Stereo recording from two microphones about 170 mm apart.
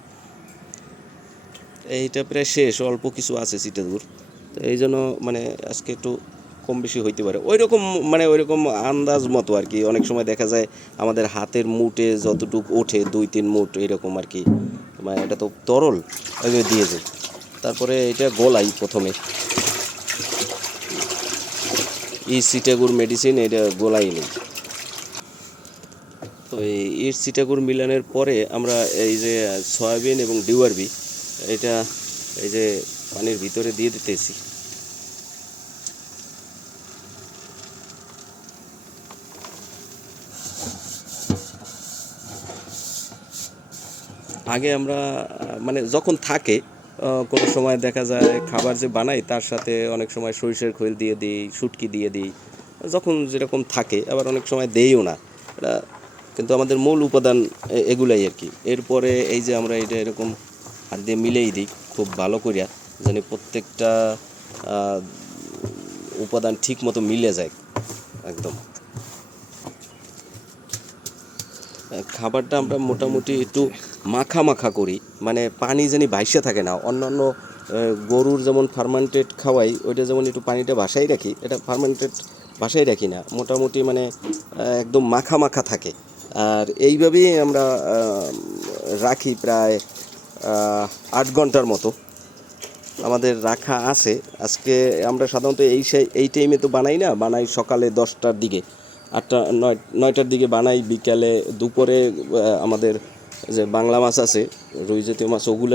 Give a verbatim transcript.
এইটা প্রায় শেষ, অল্প কিছু আছে চিটাগুড়, তো এই জন্য মানে আজকে একটু কম বেশি হইতে পারে। ওই রকম মানে ওই রকম আন্দাজ মতো আর কি। অনেক সময় দেখা যায় আমাদের হাতের মুটে যতটুকু ওঠে দুই তিন মুট এরকম আর কি, মানে এটা তো তরল ওইভাবে দিয়ে যায়। তারপরে এটা গলাই প্রথমে এই চিটাগুড় মেডিসিন এটা গলাই নেই। তো এই চিটাগুড় মিলানোর পরে আমরা এই যে সয়াবিন এবং ডিওআরবি এটা এই যে পানির ভিতরে দিয়ে দিতেছি। আগে আমরা মানে যখন থাকে কোনো সময় দেখা যায় খাবার যে বানাই তার সাথে অনেক সময় সরিষার খৈল দিয়ে দিই, শুটকি দিয়ে দিই, যখন যেরকম থাকে। আবার অনেক সময় দেইও না, এটা কিন্তু আমাদের মূল উপাদান এগুলাই আর কি। এরপরে এই যে আমরা এটা এরকম হাত দিয়ে মিলেই দিই খুব ভালো করিয়া, যেন প্রত্যেকটা উপাদান ঠিক মতো মিলে যায় একদম। খাবারটা আমরা মোটামুটি একটু মাখা মাখা করি, মানে পানি যেন ভাইসা থাকে না। অন্যান্য গরুর যেমন ফার্মেন্টেড খাওয়াই, ওইটা যেমন একটু পানিটা ভাসাই রাখি, এটা ফার্মেন্টেড ভাসাই রাখি না, মোটামুটি মানে একদম মাখা মাখা থাকে। আর এইভাবেই আমরা রাখি প্রায় আট ঘন্টার মতো আমাদের রাখা আছে। আজকে আমরা সাধারণত এই এই টাইমে তো বানাই না, বানাই সকালে দশটার দিকে, আটটা নয় নয়টার দিকে বানাই, বিকালে দুপুরে আমাদের যে বাংলা মাছ আছে রুই জাতীয় মাছ ওগুলো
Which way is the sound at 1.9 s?
Centre (ahead or behind).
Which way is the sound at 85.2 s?
15° left (ahead or behind).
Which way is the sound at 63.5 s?
Centre (ahead or behind).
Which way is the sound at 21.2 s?
Centre (ahead or behind).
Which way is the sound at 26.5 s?
Centre (ahead or behind).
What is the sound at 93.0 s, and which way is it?
A man's voice, centre (ahead or behind).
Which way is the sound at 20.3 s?
5° left (ahead or behind).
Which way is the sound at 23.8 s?
Centre (ahead or behind).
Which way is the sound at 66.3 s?
Centre (ahead or behind).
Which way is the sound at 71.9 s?
Centre (ahead or behind).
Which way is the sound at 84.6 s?
30° left (ahead or behind).